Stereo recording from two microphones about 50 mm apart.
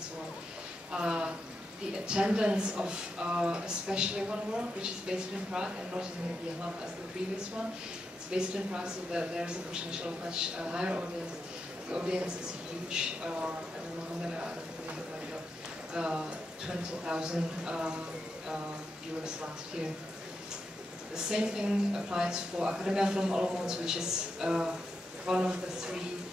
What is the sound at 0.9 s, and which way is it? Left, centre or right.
A woman's voice, centre.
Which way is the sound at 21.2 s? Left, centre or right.
Centre.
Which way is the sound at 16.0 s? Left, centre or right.
Centre.